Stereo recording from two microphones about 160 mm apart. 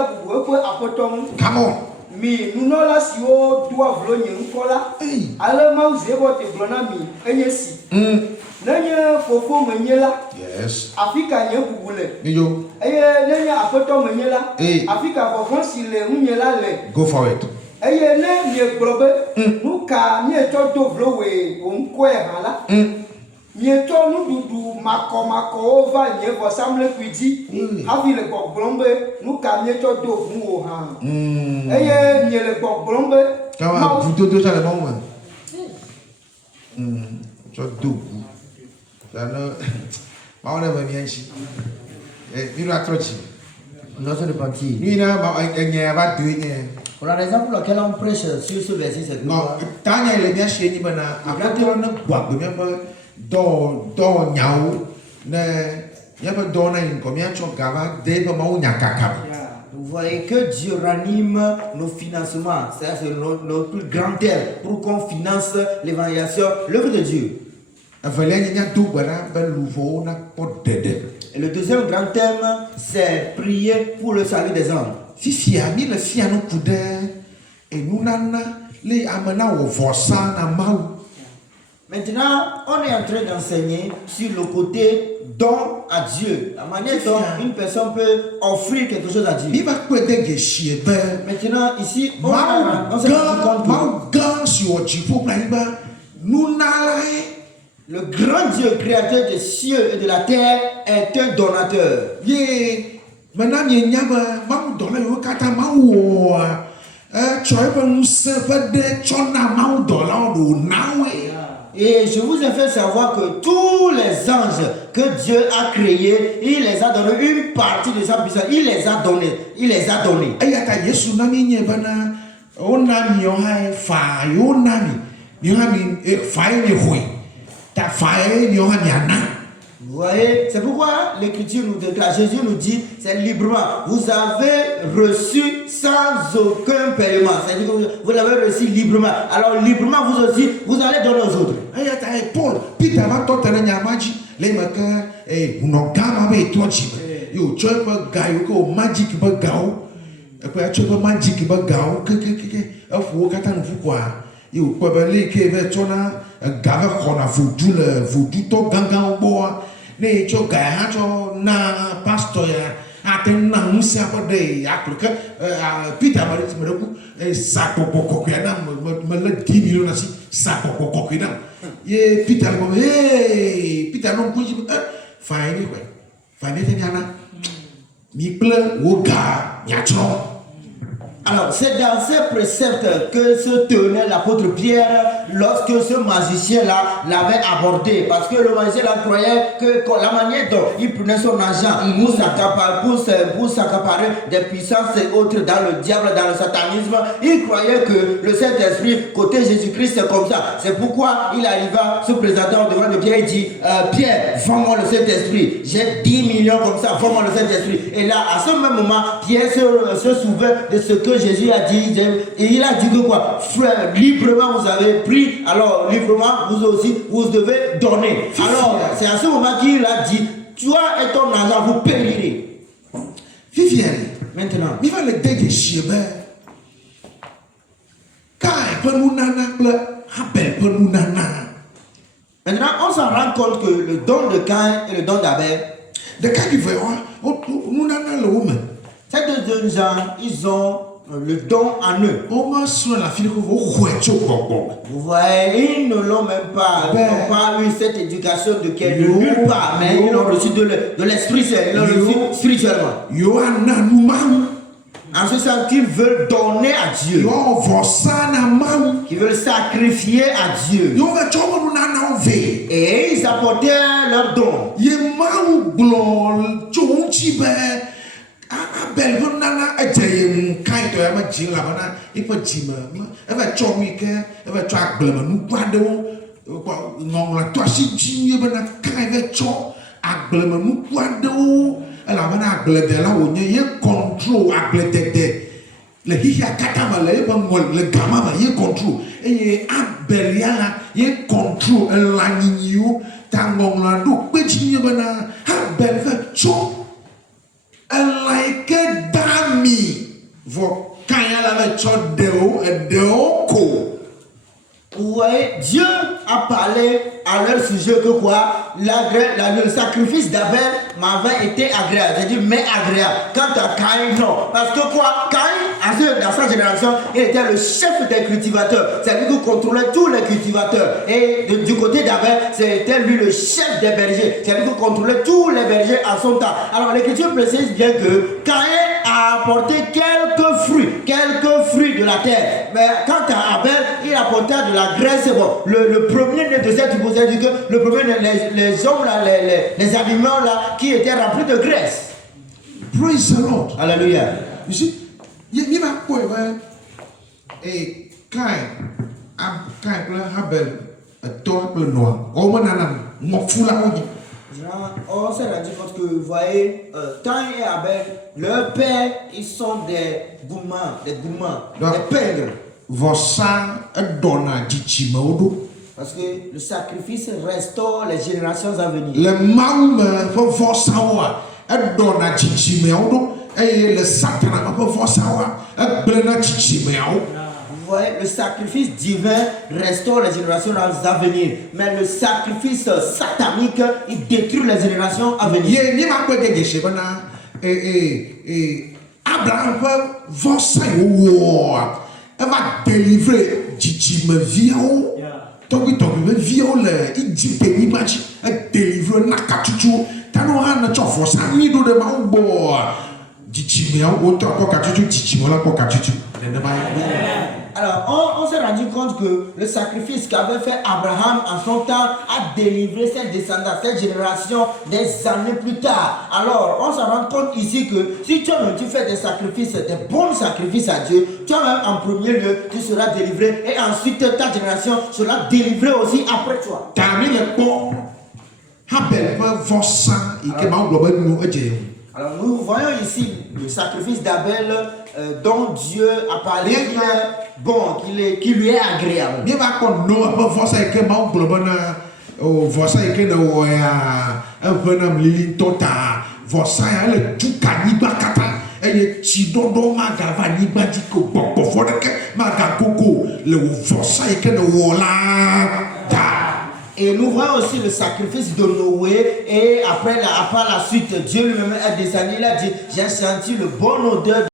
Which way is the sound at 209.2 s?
45° left (ahead or behind).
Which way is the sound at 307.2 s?
50° left (ahead or behind).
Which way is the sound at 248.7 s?
45° left (ahead or behind).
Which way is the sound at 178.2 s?
50° left (ahead or behind).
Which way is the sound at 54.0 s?
55° left (ahead or behind).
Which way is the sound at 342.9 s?
45° left (ahead or behind).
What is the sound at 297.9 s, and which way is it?
Music, 50° left (ahead or behind).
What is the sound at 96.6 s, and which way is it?
Speech, 50° left (ahead or behind).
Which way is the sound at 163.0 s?
50° left (ahead or behind).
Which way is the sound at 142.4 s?
50° left (ahead or behind).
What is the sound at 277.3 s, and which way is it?
Speech, 50° left (ahead or behind).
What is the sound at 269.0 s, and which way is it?
Speech, 55° left (ahead or behind).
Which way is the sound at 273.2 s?
50° left (ahead or behind).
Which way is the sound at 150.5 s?
50° left (ahead or behind).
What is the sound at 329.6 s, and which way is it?
A man's voice, 50° left (ahead or behind).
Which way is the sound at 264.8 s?
50° left (ahead or behind).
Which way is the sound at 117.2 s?
50° left (ahead or behind).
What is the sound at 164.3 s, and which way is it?
Speech, 50° left (ahead or behind).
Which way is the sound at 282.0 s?
50° left (ahead or behind).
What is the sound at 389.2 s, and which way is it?
Speech, 45° left (ahead or behind).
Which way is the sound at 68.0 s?
55° left (ahead or behind).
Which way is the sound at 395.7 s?
45° left (ahead or behind).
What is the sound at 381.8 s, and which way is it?
Speech, 45° left (ahead or behind).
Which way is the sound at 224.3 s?
45° left (ahead or behind).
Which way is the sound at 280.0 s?
50° left (ahead or behind).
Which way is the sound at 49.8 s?
50° left (ahead or behind).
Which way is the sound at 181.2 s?
50° left (ahead or behind).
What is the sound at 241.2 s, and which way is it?
Speech, 45° left (ahead or behind).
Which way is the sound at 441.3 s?
50° left (ahead or behind).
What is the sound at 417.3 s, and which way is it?
Speech, 45° left (ahead or behind).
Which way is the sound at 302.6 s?
50° left (ahead or behind).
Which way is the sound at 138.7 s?
50° left (ahead or behind).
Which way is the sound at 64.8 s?
55° left (ahead or behind).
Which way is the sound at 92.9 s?
50° left (ahead or behind).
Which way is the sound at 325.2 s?
50° left (ahead or behind).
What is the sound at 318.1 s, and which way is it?
A man's voice, 50° left (ahead or behind).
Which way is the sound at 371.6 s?
45° left (ahead or behind).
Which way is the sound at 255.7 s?
50° left (ahead or behind).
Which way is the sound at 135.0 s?
50° left (ahead or behind).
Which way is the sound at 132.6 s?
50° left (ahead or behind).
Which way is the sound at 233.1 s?
45° left (ahead or behind).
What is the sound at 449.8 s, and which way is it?
Speech, 50° left (ahead or behind).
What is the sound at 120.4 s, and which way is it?
A man's voice, 50° left (ahead or behind).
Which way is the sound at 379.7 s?
45° left (ahead or behind).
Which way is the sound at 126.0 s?
50° left (ahead or behind).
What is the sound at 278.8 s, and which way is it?
Music, 50° left (ahead or behind).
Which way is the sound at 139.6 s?
50° left (ahead or behind).